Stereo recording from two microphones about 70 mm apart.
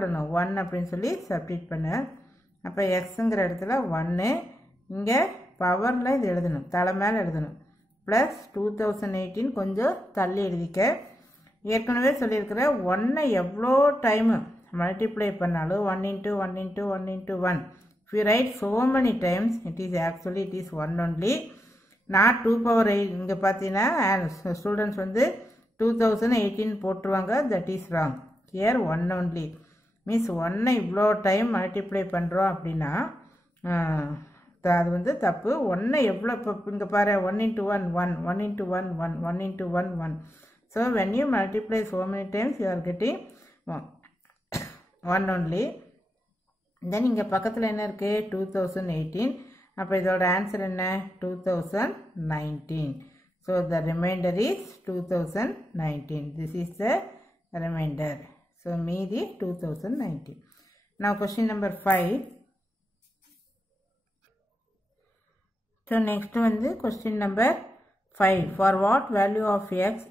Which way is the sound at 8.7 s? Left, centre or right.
Left.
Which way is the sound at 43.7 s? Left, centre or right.
Left.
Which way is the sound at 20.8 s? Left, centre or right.
Left.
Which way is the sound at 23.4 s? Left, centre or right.
Left.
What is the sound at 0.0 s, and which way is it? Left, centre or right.
A woman's voice, left.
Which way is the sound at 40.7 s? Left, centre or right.
Left.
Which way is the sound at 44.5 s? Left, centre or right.
Left.